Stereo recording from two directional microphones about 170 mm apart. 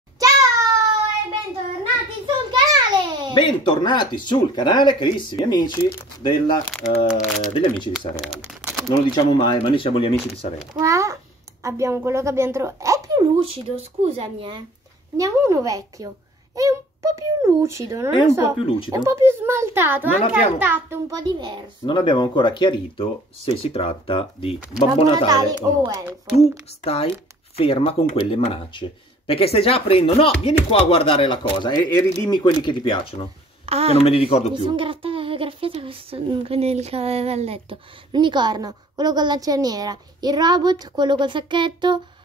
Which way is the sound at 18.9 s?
20° right (ahead or behind).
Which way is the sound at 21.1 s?
25° right (ahead or behind).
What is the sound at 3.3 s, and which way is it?
Speech, 25° left (ahead or behind).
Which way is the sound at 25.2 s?
20° right (ahead or behind).